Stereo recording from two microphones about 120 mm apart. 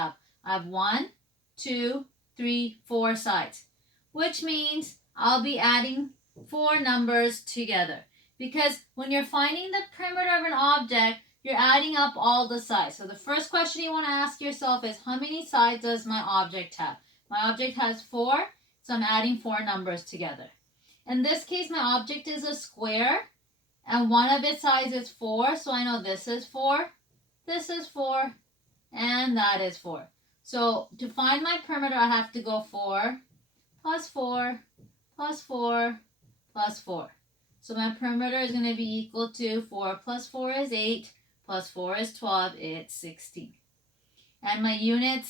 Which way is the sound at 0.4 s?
40° left (ahead or behind).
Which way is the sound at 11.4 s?
40° left (ahead or behind).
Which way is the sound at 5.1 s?
35° left (ahead or behind).